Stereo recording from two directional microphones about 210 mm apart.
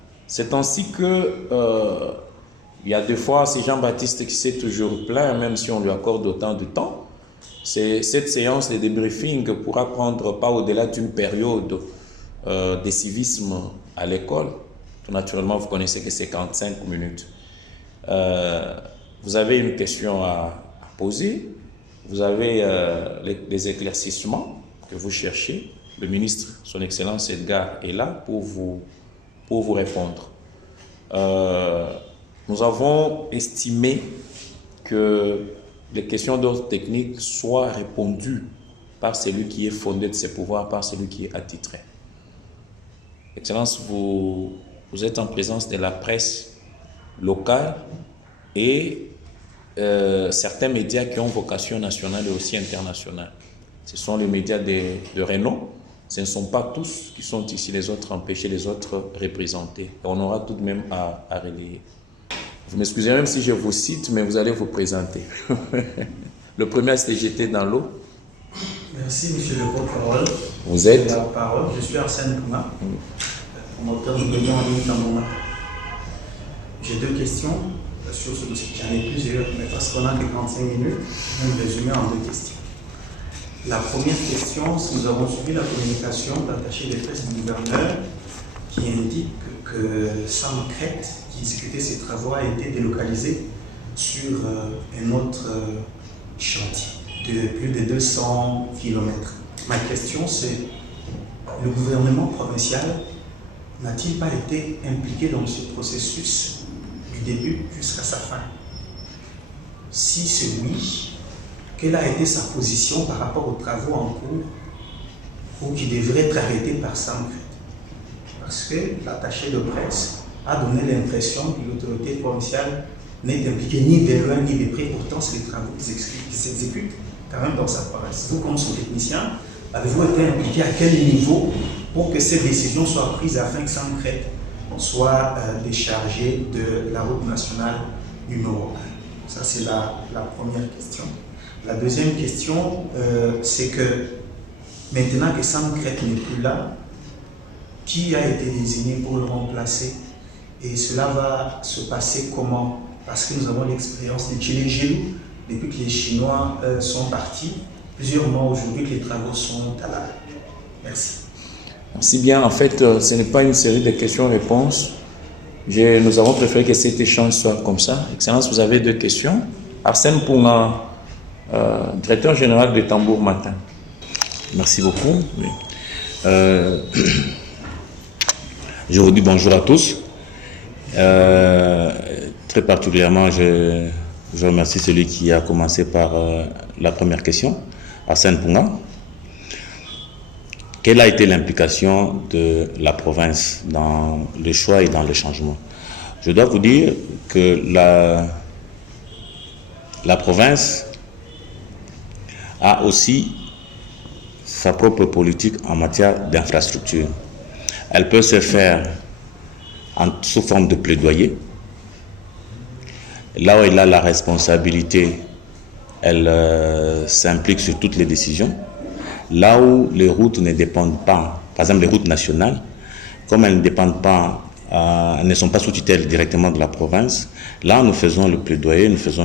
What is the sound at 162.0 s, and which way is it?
Speech, 15° left (ahead or behind).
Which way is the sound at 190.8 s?
45° left (ahead or behind).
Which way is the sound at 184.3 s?
40° left (ahead or behind).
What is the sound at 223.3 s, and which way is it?
A man's voice, 55° left (ahead or behind).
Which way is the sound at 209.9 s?
35° left (ahead or behind).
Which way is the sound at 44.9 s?
20° left (ahead or behind).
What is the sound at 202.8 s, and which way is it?
Speech, 35° left (ahead or behind).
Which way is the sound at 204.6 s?
40° left (ahead or behind).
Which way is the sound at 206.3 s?
40° left (ahead or behind).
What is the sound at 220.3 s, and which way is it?
Speech, 35° left (ahead or behind).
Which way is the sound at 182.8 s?
40° left (ahead or behind).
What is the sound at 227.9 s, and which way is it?
Speech, 35° left (ahead or behind).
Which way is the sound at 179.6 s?
35° left (ahead or behind).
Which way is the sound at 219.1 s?
40° left (ahead or behind).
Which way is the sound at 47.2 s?
20° left (ahead or behind).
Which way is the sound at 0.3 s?
15° left (ahead or behind).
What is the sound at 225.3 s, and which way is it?
Speech, 35° left (ahead or behind).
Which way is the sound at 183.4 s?
35° left (ahead or behind).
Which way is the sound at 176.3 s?
50° left (ahead or behind).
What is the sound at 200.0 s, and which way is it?
Speech, 35° left (ahead or behind).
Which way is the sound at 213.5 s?
40° left (ahead or behind).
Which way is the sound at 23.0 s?
15° left (ahead or behind).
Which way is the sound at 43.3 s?
20° left (ahead or behind).